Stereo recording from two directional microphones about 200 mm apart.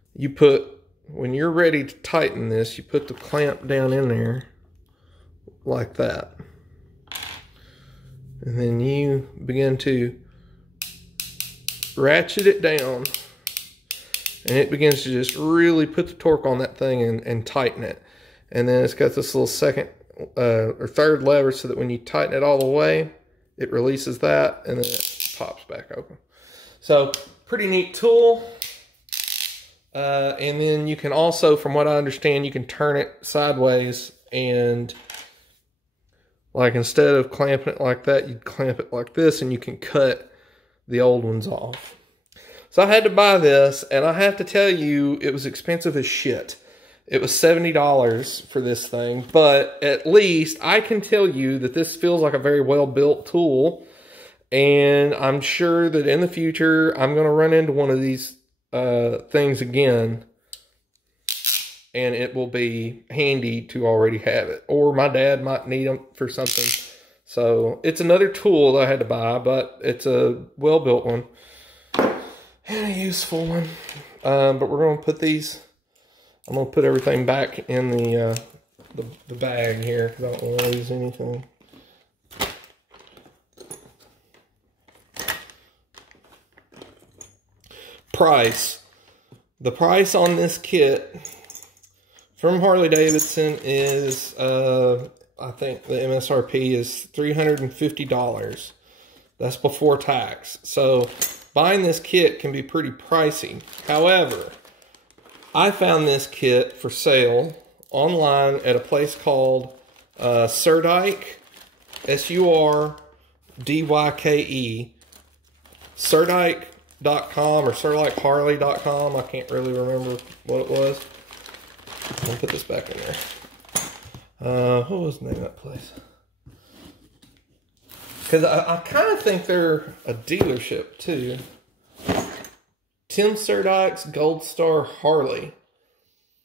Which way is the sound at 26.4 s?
20° right (ahead or behind).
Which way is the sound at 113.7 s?
35° right (ahead or behind).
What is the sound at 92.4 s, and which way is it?
Speech, 40° right (ahead or behind).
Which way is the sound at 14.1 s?
Centre (ahead or behind).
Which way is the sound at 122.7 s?
40° right (ahead or behind).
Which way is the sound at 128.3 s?
45° right (ahead or behind).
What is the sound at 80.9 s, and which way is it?
Speech, 40° right (ahead or behind).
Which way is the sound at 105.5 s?
35° right (ahead or behind).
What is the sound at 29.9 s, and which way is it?
Mantra, 35° right (ahead or behind).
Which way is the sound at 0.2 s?
Centre (ahead or behind).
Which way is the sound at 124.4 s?
45° right (ahead or behind).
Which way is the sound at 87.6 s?
40° right (ahead or behind).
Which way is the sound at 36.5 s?
5° right (ahead or behind).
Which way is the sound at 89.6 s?
40° right (ahead or behind).